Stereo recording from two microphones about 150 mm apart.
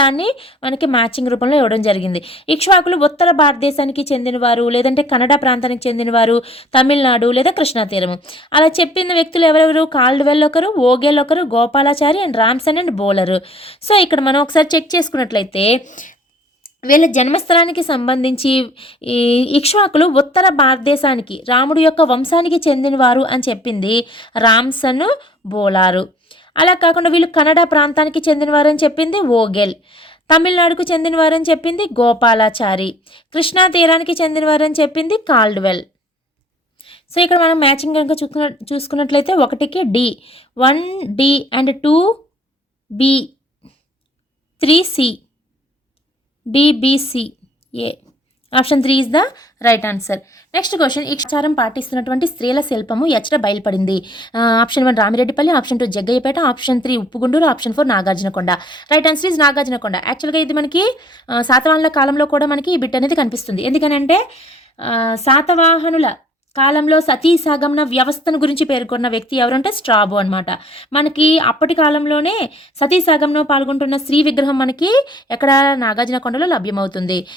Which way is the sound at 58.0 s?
30° left (ahead or behind).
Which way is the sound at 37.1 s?
40° left (ahead or behind).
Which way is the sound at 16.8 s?
60° left (ahead or behind).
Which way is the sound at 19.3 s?
40° left (ahead or behind).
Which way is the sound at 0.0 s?
35° left (ahead or behind).